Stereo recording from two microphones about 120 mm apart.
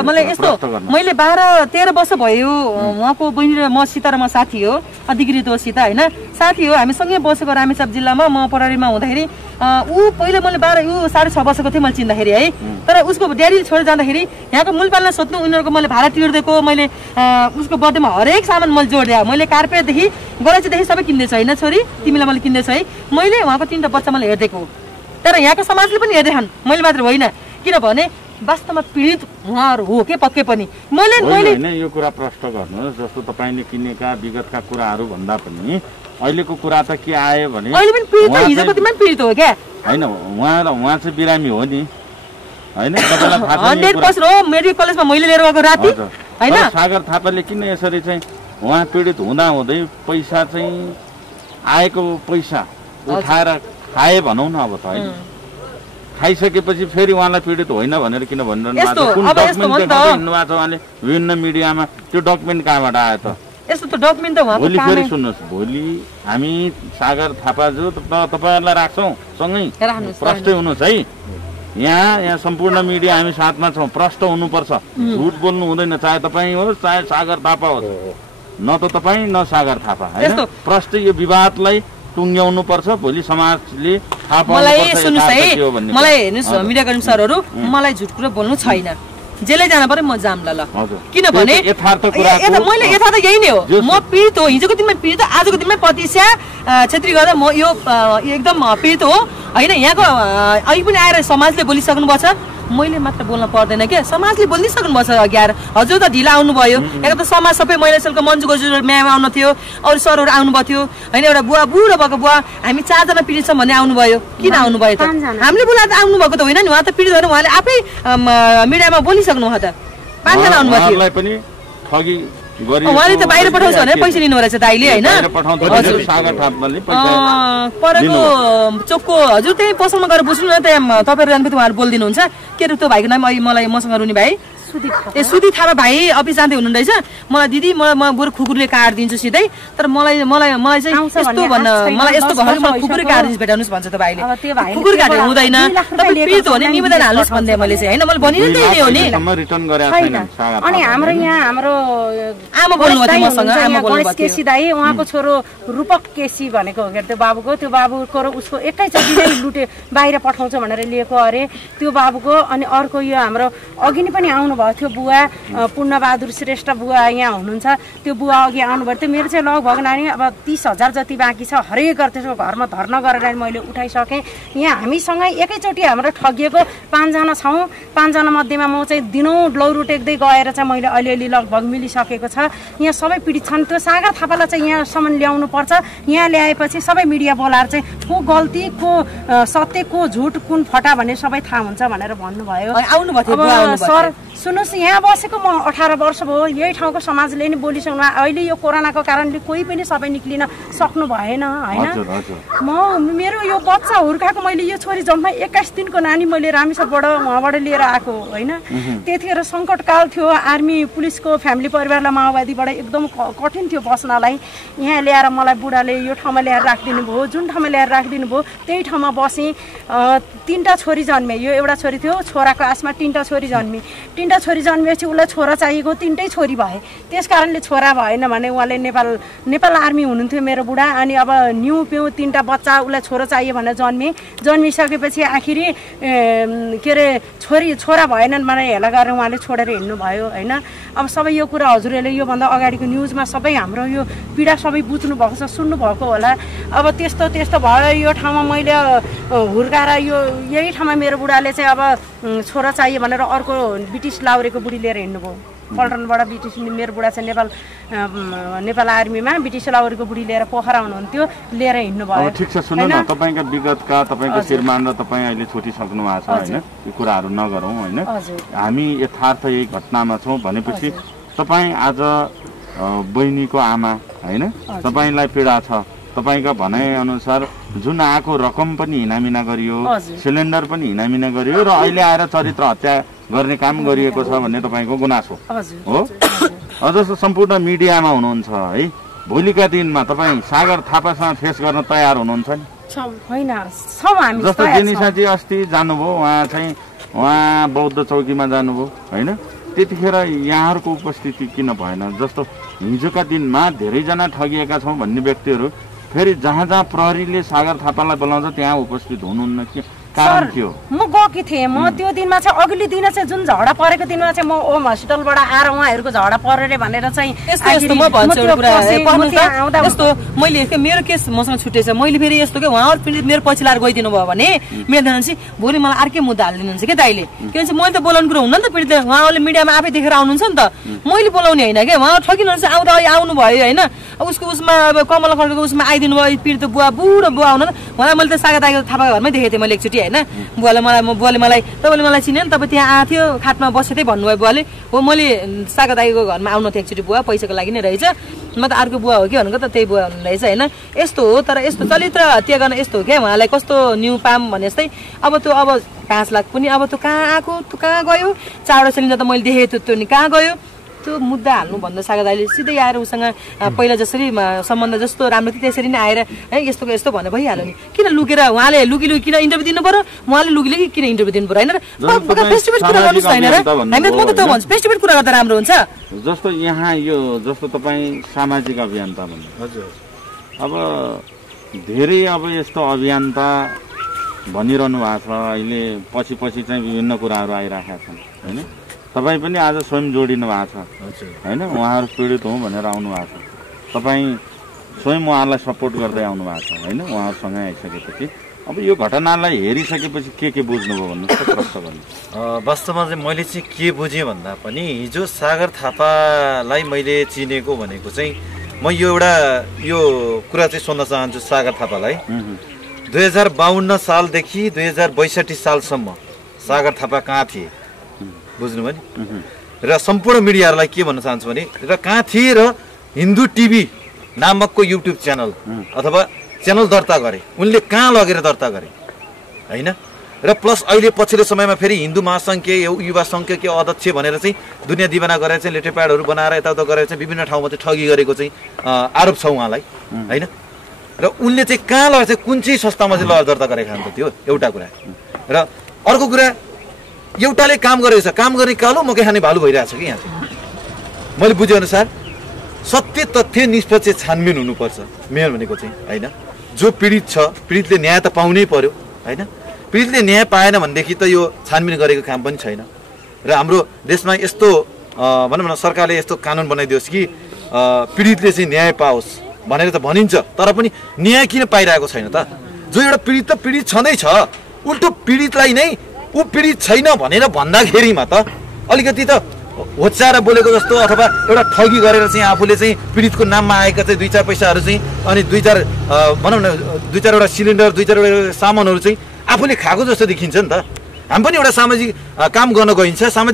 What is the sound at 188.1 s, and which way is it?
Speech, 5° right (ahead or behind).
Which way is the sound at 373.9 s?
15° left (ahead or behind).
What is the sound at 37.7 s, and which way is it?
A man's voice, 10° left (ahead or behind).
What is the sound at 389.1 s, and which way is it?
Speech, 40° right (ahead or behind).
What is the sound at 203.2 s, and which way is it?
Speech, 5° right (ahead or behind).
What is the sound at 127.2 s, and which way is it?
Speech, 10° left (ahead or behind).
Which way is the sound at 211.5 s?
5° right (ahead or behind).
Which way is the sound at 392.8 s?
40° right (ahead or behind).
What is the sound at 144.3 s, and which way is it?
Speech, 20° right (ahead or behind).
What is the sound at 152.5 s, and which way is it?
Speech, 10° left (ahead or behind).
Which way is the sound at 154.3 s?
10° right (ahead or behind).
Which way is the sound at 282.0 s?
35° right (ahead or behind).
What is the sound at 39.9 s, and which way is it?
Speech, 40° right (ahead or behind).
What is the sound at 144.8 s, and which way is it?
Speech, 10° left (ahead or behind).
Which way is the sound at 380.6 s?
25° right (ahead or behind).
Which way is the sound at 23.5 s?
5° left (ahead or behind).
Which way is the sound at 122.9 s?
10° left (ahead or behind).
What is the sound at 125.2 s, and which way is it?
A man's voice, 45° right (ahead or behind).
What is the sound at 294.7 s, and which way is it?
A man's voice, 35° right (ahead or behind).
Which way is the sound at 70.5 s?
40° right (ahead or behind).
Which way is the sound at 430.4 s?
Centre (ahead or behind).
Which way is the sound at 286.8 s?
30° right (ahead or behind).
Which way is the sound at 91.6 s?
45° right (ahead or behind).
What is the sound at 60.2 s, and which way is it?
A man's voice, 45° right (ahead or behind).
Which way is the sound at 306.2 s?
35° right (ahead or behind).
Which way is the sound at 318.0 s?
20° left (ahead or behind).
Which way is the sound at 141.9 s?
10° left (ahead or behind).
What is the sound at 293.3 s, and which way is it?
A woman's voice, 5° right (ahead or behind).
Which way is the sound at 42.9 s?
10° left (ahead or behind).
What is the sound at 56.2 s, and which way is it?
Speech, 40° right (ahead or behind).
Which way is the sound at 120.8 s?
45° right (ahead or behind).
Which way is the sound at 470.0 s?
Centre (ahead or behind).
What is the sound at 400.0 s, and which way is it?
Speech, 30° right (ahead or behind).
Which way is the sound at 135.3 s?
10° left (ahead or behind).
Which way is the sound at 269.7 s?
40° right (ahead or behind).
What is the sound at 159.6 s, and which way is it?
Speech, 15° right (ahead or behind).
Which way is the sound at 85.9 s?
5° left (ahead or behind).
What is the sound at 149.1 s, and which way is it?
Speech, 40° right (ahead or behind).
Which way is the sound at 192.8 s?
20° left (ahead or behind).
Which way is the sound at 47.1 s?
40° right (ahead or behind).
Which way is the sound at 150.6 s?
15° right (ahead or behind).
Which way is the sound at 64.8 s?
40° right (ahead or behind).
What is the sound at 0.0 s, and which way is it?
Speech, 15° left (ahead or behind).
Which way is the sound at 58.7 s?
10° left (ahead or behind).